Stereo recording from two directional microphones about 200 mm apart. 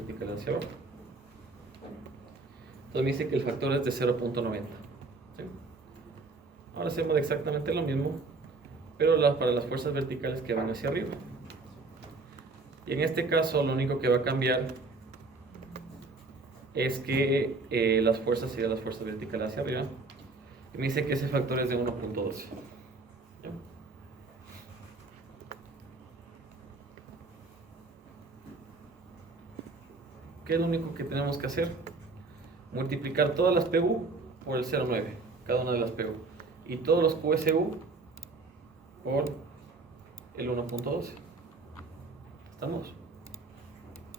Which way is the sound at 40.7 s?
50° right (ahead or behind).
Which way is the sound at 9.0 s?
55° right (ahead or behind).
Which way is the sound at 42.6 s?
50° right (ahead or behind).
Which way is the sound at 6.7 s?
55° right (ahead or behind).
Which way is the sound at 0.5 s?
55° right (ahead or behind).